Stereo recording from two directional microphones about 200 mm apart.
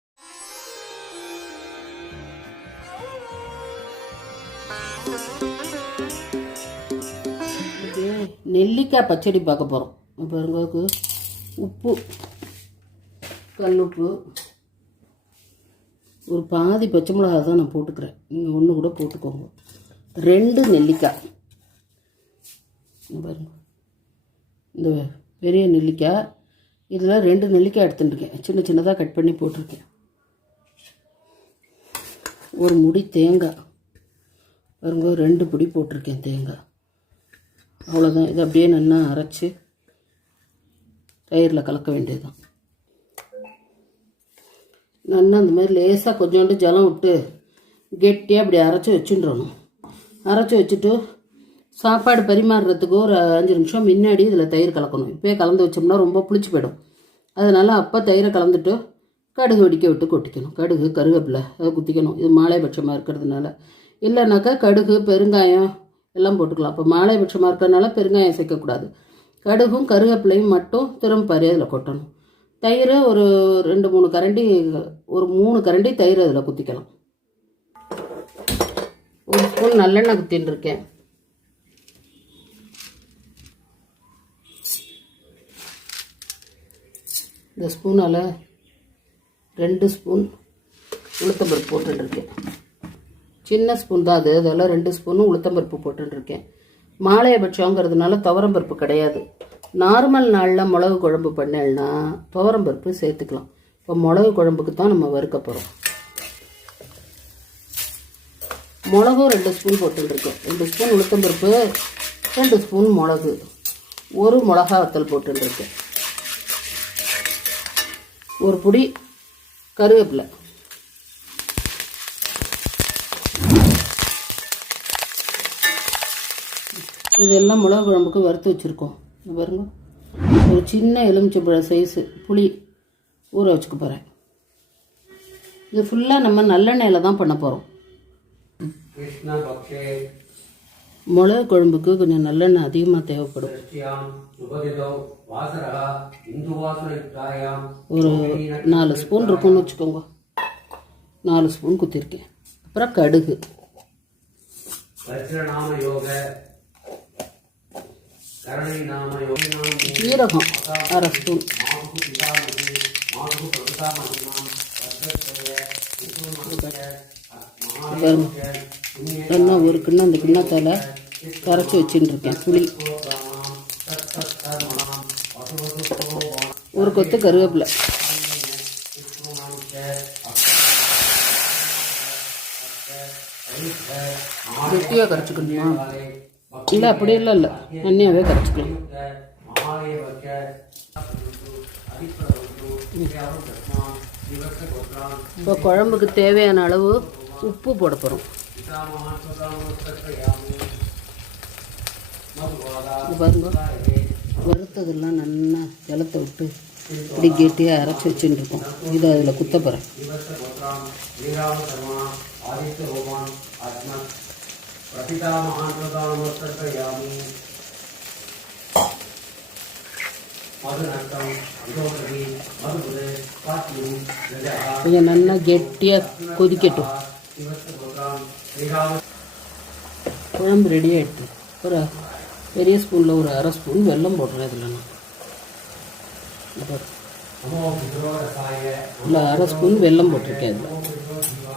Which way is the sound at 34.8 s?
40° left (ahead or behind).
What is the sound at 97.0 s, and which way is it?
Speech, 15° left (ahead or behind).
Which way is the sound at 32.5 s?
40° left (ahead or behind).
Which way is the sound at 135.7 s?
35° left (ahead or behind).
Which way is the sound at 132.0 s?
35° left (ahead or behind).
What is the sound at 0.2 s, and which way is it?
Sitar, centre (ahead or behind).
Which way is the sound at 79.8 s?
5° left (ahead or behind).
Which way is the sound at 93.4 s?
15° left (ahead or behind).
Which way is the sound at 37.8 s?
40° left (ahead or behind).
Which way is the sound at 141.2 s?
30° left (ahead or behind).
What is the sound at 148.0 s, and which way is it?
A man's voice, 30° left (ahead or behind).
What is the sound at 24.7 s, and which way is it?
Speech, 40° left (ahead or behind).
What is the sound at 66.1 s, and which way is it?
Speech, 25° left (ahead or behind).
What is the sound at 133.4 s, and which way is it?
A man's voice, 35° left (ahead or behind).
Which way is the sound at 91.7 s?
15° left (ahead or behind).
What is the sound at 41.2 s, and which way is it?
Speech, 30° left (ahead or behind).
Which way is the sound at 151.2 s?
25° left (ahead or behind).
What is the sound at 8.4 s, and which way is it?
Speech, 35° left (ahead or behind).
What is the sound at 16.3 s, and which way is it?
Speech, 35° left (ahead or behind).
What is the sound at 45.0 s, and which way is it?
Speech, 35° left (ahead or behind).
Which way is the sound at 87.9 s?
20° left (ahead or behind).